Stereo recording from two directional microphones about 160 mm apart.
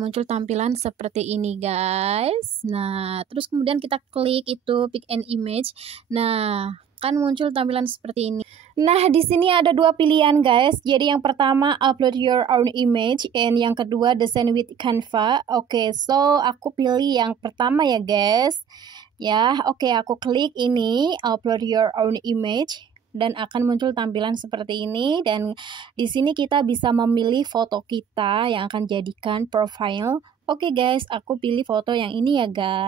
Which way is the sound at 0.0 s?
40° right (ahead or behind).